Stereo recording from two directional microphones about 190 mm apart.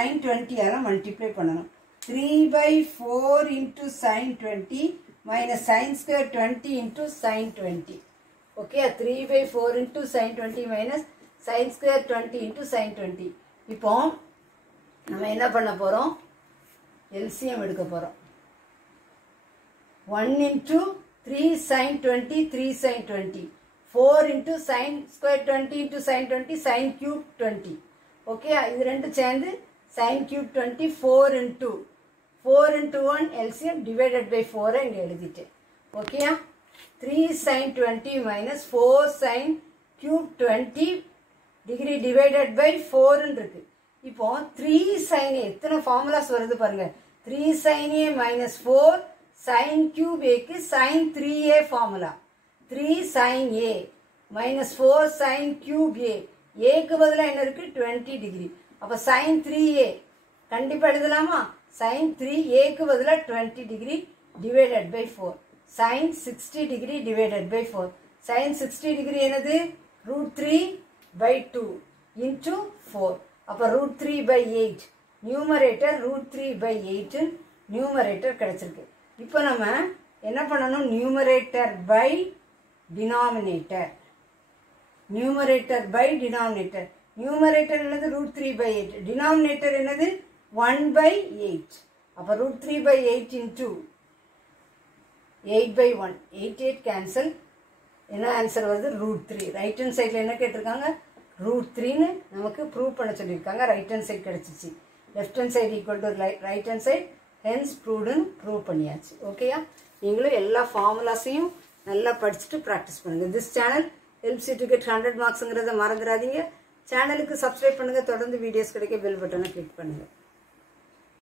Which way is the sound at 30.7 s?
15° right (ahead or behind).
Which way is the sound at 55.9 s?
Centre (ahead or behind).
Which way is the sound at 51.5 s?
Centre (ahead or behind).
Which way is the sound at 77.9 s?
Centre (ahead or behind).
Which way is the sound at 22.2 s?
15° right (ahead or behind).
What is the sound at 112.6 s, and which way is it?
A woman's voice, 15° right (ahead or behind).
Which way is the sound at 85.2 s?
Centre (ahead or behind).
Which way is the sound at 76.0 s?
Centre (ahead or behind).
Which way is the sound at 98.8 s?
Centre (ahead or behind).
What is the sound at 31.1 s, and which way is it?
Speech, centre (ahead or behind).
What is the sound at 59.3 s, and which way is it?
A woman's voice, centre (ahead or behind).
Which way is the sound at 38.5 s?
15° right (ahead or behind).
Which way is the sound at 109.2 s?
15° right (ahead or behind).